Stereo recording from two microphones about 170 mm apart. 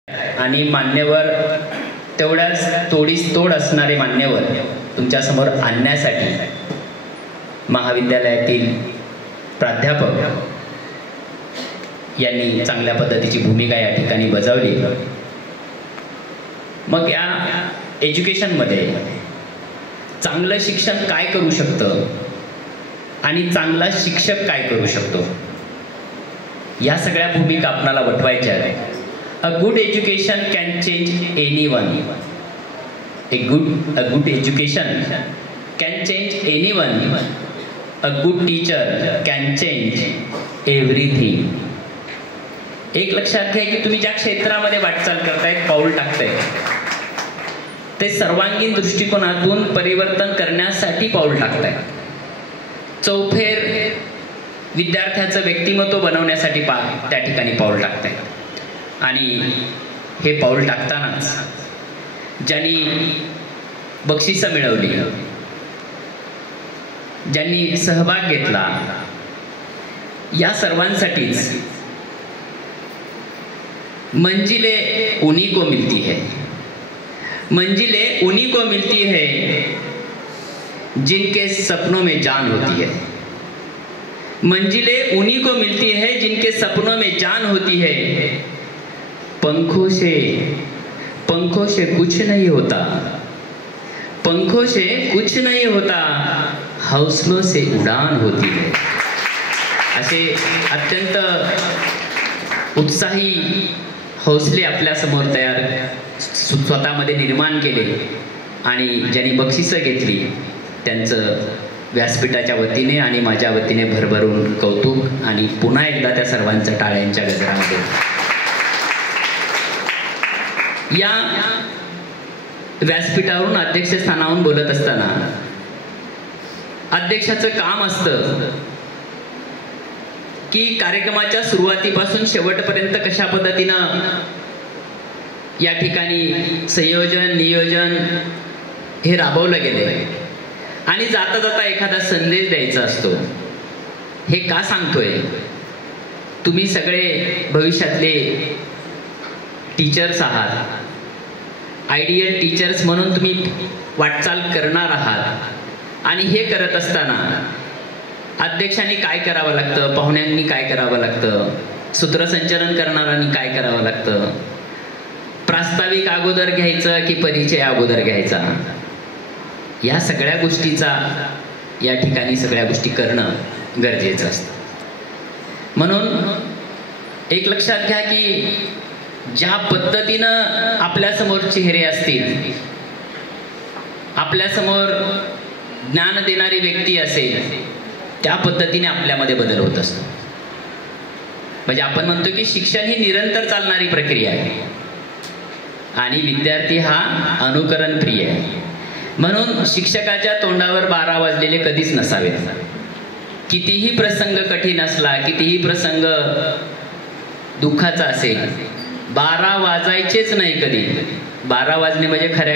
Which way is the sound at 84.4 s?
15° left (ahead or behind).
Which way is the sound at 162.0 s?
10° left (ahead or behind).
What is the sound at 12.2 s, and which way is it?
A man's voice, 15° left (ahead or behind).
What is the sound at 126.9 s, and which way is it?
A man's voice, 10° left (ahead or behind).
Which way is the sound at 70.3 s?
10° left (ahead or behind).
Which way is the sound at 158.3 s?
10° left (ahead or behind).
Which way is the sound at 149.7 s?
10° left (ahead or behind).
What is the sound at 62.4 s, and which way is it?
A man's voice, 10° left (ahead or behind).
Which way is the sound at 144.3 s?
15° left (ahead or behind).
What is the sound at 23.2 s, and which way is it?
A man's voice, 15° left (ahead or behind).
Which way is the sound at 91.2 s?
15° left (ahead or behind).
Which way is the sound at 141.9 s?
10° left (ahead or behind).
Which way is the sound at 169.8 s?
10° left (ahead or behind).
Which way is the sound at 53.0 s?
15° left (ahead or behind).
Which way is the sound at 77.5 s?
15° left (ahead or behind).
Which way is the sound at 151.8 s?
10° left (ahead or behind).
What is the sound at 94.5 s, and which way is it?
A man's voice, 15° left (ahead or behind).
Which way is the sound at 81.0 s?
15° left (ahead or behind).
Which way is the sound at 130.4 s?
10° left (ahead or behind).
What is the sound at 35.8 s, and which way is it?
A man's voice, 15° left (ahead or behind).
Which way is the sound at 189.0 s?
10° left (ahead or behind).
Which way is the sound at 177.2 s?
10° left (ahead or behind).